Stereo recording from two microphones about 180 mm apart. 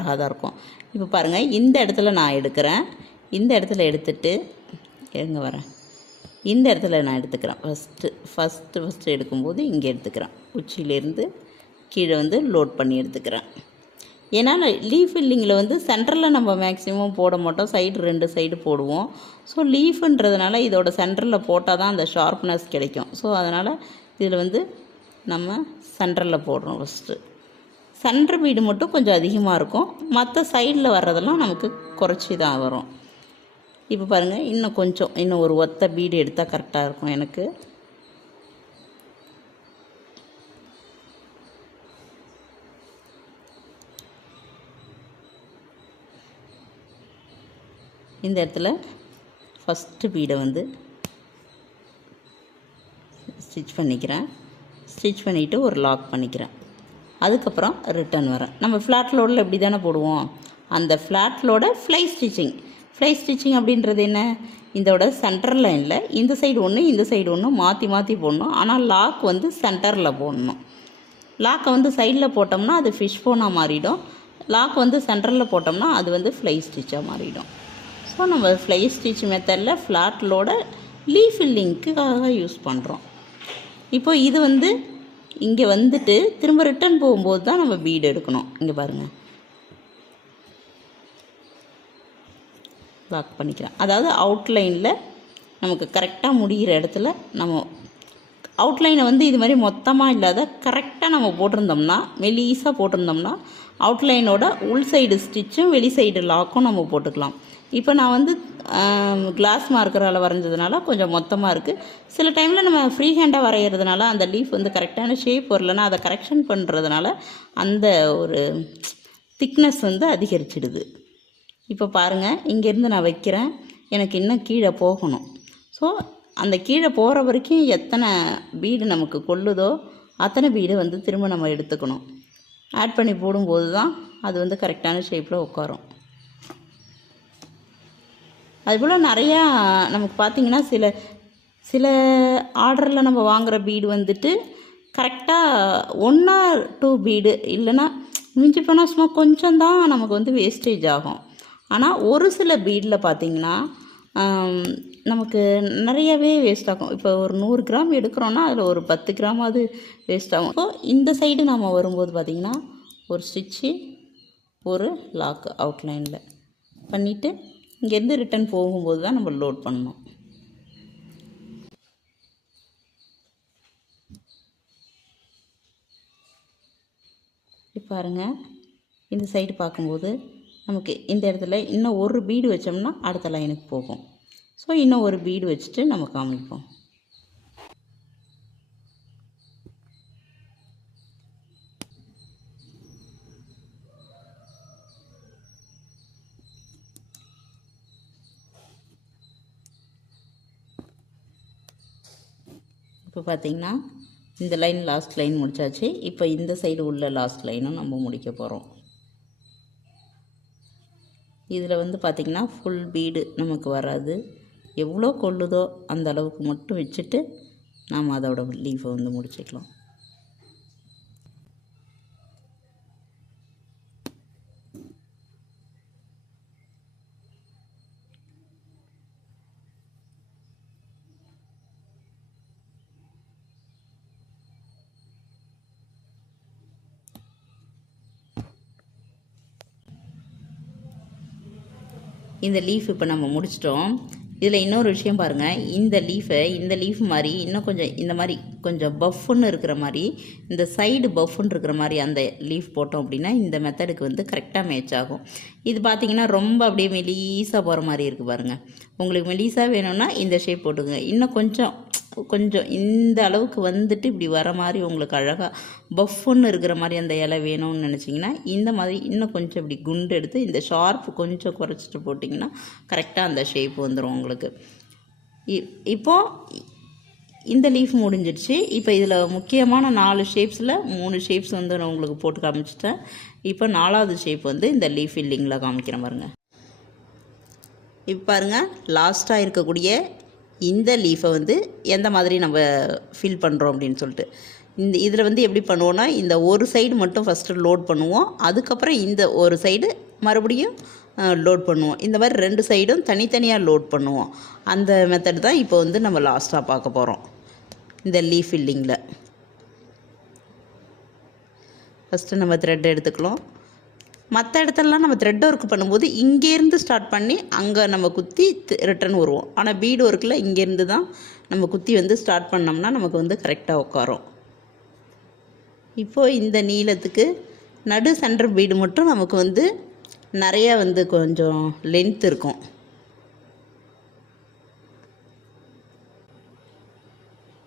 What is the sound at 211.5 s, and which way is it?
Speech, 30° left (ahead or behind).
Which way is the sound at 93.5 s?
35° left (ahead or behind).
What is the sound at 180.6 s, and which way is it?
Speech, 35° left (ahead or behind).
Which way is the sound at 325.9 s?
45° left (ahead or behind).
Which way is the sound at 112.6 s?
30° left (ahead or behind).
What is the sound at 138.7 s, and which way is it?
Speech, 20° left (ahead or behind).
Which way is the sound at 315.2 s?
50° left (ahead or behind).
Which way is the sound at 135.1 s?
25° left (ahead or behind).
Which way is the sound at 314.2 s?
50° left (ahead or behind).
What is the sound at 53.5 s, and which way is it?
A woman's voice, 35° left (ahead or behind).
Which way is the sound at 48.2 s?
35° left (ahead or behind).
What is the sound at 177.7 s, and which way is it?
A man's voice, 35° left (ahead or behind).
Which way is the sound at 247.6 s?
45° left (ahead or behind).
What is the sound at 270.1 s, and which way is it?
A woman's voice, 45° left (ahead or behind).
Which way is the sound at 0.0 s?
35° left (ahead or behind).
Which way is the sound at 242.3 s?
50° left (ahead or behind).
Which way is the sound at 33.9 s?
30° left (ahead or behind).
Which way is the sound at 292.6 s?
55° left (ahead or behind).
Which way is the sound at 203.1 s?
40° left (ahead or behind).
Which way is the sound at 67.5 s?
30° left (ahead or behind).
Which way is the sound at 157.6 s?
25° left (ahead or behind).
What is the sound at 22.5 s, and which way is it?
A woman's voice, 30° left (ahead or behind).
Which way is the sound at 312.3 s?
50° left (ahead or behind).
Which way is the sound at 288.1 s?
55° left (ahead or behind).